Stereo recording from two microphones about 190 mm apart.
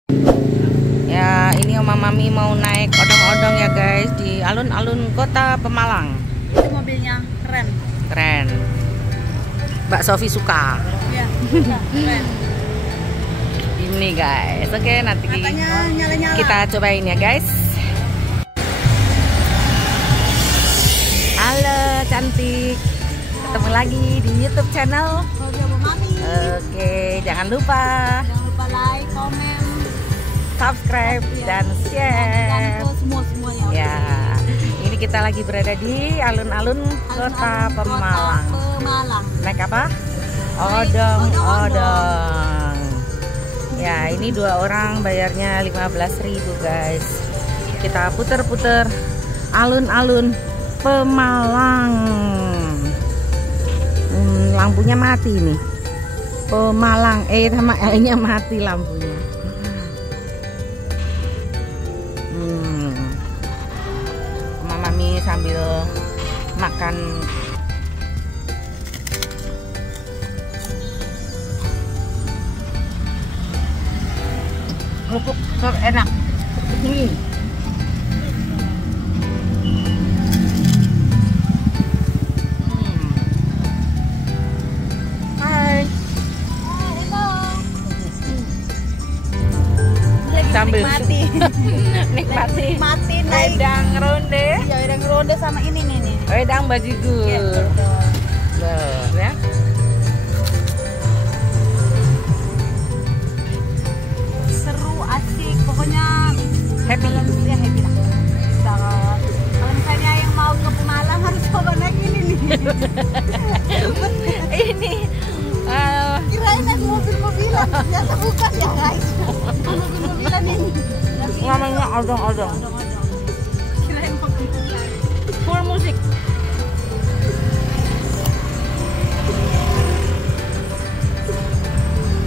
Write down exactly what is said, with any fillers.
Ya, ini Oma Mami mau naik odong-odong ya guys di alun-alun kota Pemalang. Itu mobilnya keren. Keren. Mbak Sofi suka. Iya, keren. Ini guys. Oke, nanti nyala-nyala. Kita cobain ya guys. Halo cantik. Ketemu lagi di YouTube channel Mami. Oke, jangan lupa. Jangan lupa like, komen, subscribe dan share semua semuanya. Ya, ini kita lagi berada di alun-alun kota Pemalang. Pemalang. Naik apa? Odong-odong. Ya, ini dua orang bayarnya lima belas ribu guys. Kita puter-puter alun-alun Pemalang. Hmm, lampunya mati nih. Pemalang, eh sama L-nya mati lampunya. Hmm. Mama Mami sambil makan kerupuk sop enak. Ini sambil nikmati nikmati mati wedang ronde. Ya, wedang ronde sama ini nih nih. Wedang bajigur. Ya, loh, ya. Seru, asik, pokoknya happy. Ya, happy lah. Kalau misalnya yang mau ke Pemalang harus coba naik ini nih. Ini Uh, kirain naik mobil-mobilan, ternyata bukan ya guys. Mobil-mobilan ini namanya odong-odong. Kirain mobil-mobilan. Full musik.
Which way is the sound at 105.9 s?
10° left (ahead or behind).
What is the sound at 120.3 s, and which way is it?
Music, 25° left (ahead or behind).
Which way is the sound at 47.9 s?
5° right (ahead or behind).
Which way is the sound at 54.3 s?
15° right (ahead or behind).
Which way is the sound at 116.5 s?
20° left (ahead or behind).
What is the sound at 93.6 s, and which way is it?
Speech, centre (ahead or behind).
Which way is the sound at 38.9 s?
25° left (ahead or behind).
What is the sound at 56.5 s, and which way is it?
A woman's voice, 15° right (ahead or behind).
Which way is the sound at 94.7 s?
60° left (ahead or behind).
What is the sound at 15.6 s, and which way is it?
Speech, 65° left (ahead or behind).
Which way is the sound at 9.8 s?
10° left (ahead or behind).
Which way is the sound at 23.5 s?
5° left (ahead or behind).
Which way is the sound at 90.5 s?
5° right (ahead or behind).